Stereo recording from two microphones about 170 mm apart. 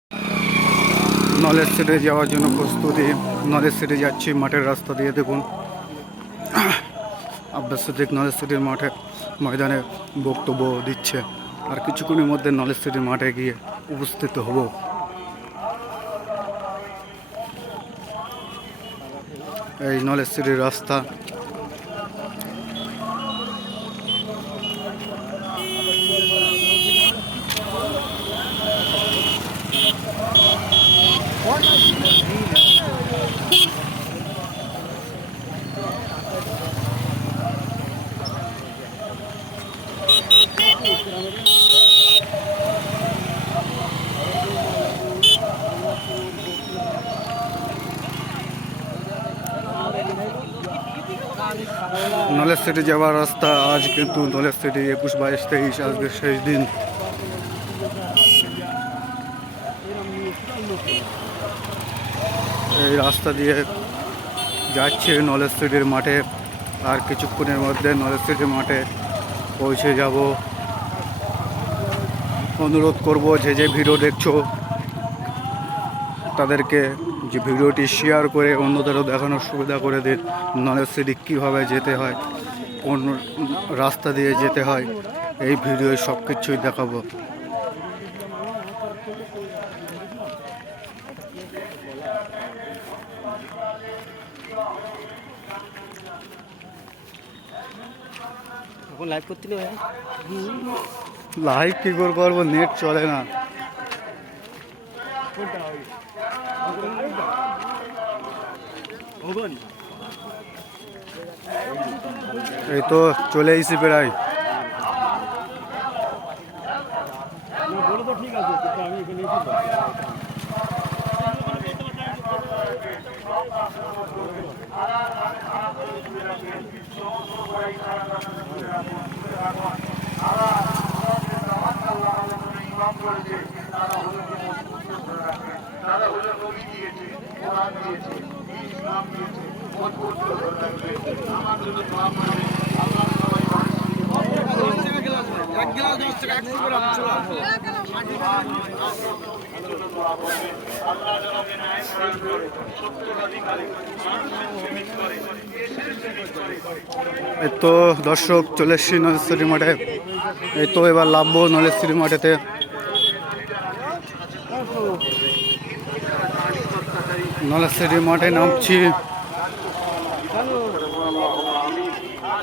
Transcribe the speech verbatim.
Knowledge সিটে যাওয়ার জন্য প্রস্তুতি। নলেজ সিটে যাচ্ছি মাঠের রাস্তা দিয়ে। দেখুন আব্বাস সিদ্দিক নলেজ সিটির মাঠে ময়দানে বক্তব্য দিচ্ছে। আর কিছুক্ষণের মধ্যে নলেজ সিটির মাঠে গিয়ে উপস্থিত হব। এই নলেজ সিটির রাস্তা। নলেজ সিটি যাওয়ার রাস্তা। আজ কিন্তু নলেজ সিটি একুশ বাইশ তেইশ আজকে শেষ দিন। এই রাস্তা দিয়ে যাচ্ছে নলেজ সিটির মাঠে। আর কিছুক্ষণের মধ্যে নলেজ সিটির মাঠে পৌঁছে যাব। অনুরোধ করব যে যে ভিডিও দেখছো তাদেরকে যে ভিডিওটি শেয়ার করে অন্যদেরও দেখানোর সুবিধা করে দিন। নলেজ সিটি কীভাবে যেতে হয়, কোন রাস্তা দিয়ে যেতে হয়, এই ভিডিওয় সব কিছুই দেখাবো। এখন লাইভ করতে হবে। লাইভ কী করে করবো, নেট চলে না। এই তো চলে এসেছি প্রায়। তারা হলো নবী দিয়েছে, কোরআন দিয়েছে, ইসলাম দিয়েছে, মজবুত করে রাখবে। আমার জন্য দোয়া করবে। আল্লাহ সবাই এক গ্লাস হচ্ছে এক গ্রাম চলা আল্লাহ জনকে ন্যায় প্রদান করে, সত্যবাদী করে, মানুষের প্রেমিক করে, দেশের প্রেমিক করে। এই তো দর্শক চলে এসেছি নলেজ সিটি মাঠে। এই তো এবার লাভবো নলেজ সিটি মাঠেতে। নলেজ সিটি মাঠে নামছি।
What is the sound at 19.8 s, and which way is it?
Speech, 5° left (ahead or behind).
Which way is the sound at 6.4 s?
5° left (ahead or behind).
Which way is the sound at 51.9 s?
Centre (ahead or behind).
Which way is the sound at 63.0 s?
Centre (ahead or behind).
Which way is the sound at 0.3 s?
40° right (ahead or behind).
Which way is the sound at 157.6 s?
15° left (ahead or behind).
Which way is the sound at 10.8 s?
5° left (ahead or behind).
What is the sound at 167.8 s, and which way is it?
Speech, centre (ahead or behind).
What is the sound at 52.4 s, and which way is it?
Speech, centre (ahead or behind).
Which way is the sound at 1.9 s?
5° left (ahead or behind).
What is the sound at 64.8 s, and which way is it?
Speech, 10° left (ahead or behind).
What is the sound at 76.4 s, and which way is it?
Speech, 10° left (ahead or behind).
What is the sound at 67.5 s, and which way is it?
Speech, 5° left (ahead or behind).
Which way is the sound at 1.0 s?
20° right (ahead or behind).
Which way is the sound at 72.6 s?
Centre (ahead or behind).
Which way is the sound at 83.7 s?
Centre (ahead or behind).